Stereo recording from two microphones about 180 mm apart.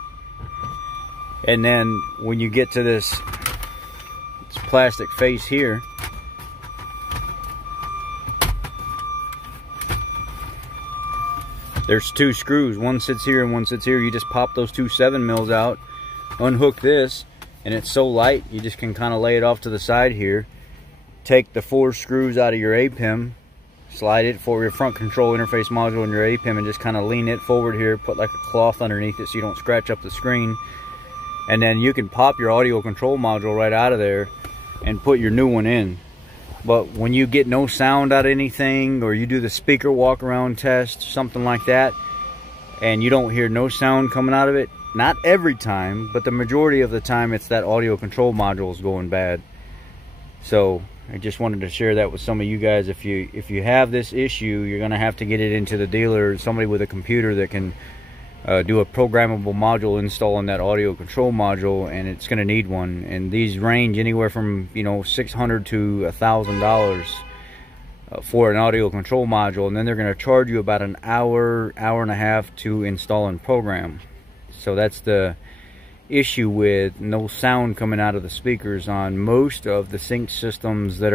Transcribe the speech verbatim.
And then when you get to this, this plastic face here, there's two screws. One sits here and one sits here. You just pop those two seven mils out, unhook this, and it's so light you just can kind of lay it off to the side here. Take the four screws out of your A P I M, slide it for your front control interface module in your A P I M, and just kind of lean it forward here, put like a cloth underneath it so you don't scratch up the screen. And then you can pop your audio control module right out of there and put your new one in. But when you get no sound out of anything, or you do the speaker walk around test, something like that, and you don't hear no sound coming out of it, not every time, but the majority of the time, it's that audio control module is going bad. So I just wanted to share that with some of you guys. If you if you have this issue, you're gonna have to get it into the dealer, somebody with a computer that can uh, do a programmable module install on that audio control module, and it's gonna need one. And these range anywhere from, you know, six hundred to a thousand dollars for an audio control module, and then they're gonna charge you about an hour, hour and a half to install and program. So that's the issue with no sound coming out of the speakers on most of the sync systems that are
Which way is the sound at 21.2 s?
15° left (ahead or behind).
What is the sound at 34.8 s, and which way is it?
Speech, 15° left (ahead or behind).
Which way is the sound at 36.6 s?
10° left (ahead or behind).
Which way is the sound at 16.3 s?
25° left (ahead or behind).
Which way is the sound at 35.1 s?
Centre (ahead or behind).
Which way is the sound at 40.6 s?
10° left (ahead or behind).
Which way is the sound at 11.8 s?
15° left (ahead or behind).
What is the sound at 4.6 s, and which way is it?
Speech, 15° left (ahead or behind).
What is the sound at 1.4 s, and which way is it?
Speech, 25° left (ahead or behind).